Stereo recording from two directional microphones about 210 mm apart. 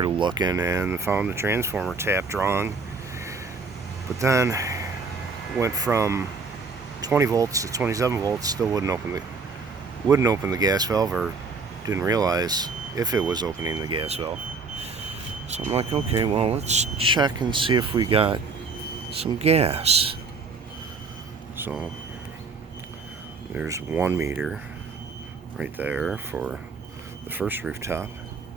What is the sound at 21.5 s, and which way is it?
Speech, 5° right (ahead or behind).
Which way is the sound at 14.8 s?
30° right (ahead or behind).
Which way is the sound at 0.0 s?
20° right (ahead or behind).